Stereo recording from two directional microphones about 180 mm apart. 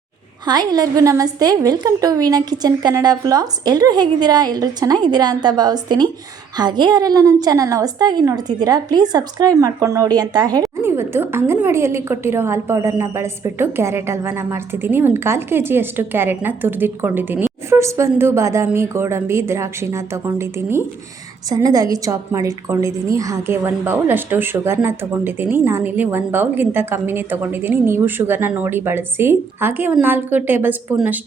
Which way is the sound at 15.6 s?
10° right (ahead or behind).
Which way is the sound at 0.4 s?
20° right (ahead or behind).